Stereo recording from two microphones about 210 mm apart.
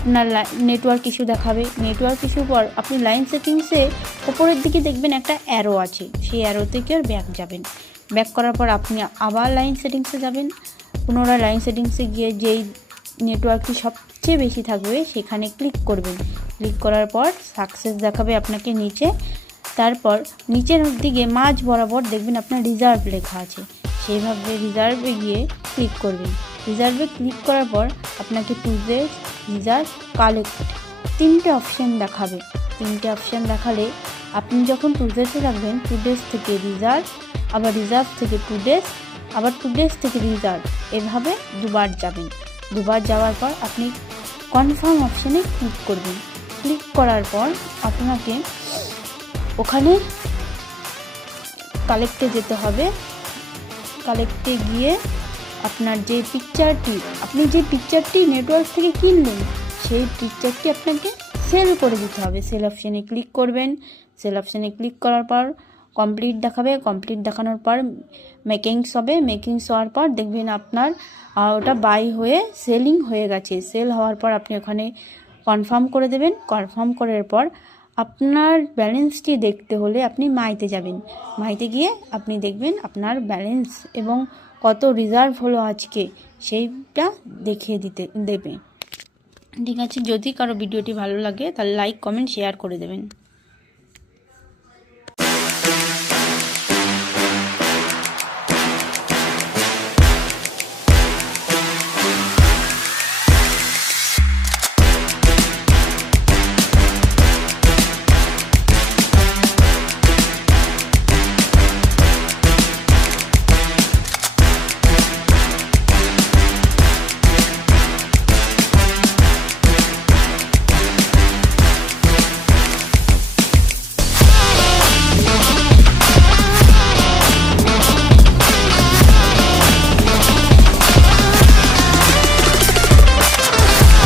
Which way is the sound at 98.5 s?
Centre (ahead or behind).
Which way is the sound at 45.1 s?
15° right (ahead or behind).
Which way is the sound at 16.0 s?
Centre (ahead or behind).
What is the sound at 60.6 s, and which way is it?
Speech, 15° right (ahead or behind).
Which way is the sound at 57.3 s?
15° right (ahead or behind).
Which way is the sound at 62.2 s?
10° right (ahead or behind).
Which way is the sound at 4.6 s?
10° right (ahead or behind).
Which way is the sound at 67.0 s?
10° right (ahead or behind).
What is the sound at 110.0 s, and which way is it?
Music, centre (ahead or behind).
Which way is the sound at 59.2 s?
Centre (ahead or behind).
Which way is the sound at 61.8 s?
Centre (ahead or behind).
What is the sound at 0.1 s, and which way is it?
Speech, 10° right (ahead or behind).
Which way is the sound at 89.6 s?
Centre (ahead or behind).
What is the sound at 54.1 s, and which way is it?
Speech, 15° right (ahead or behind).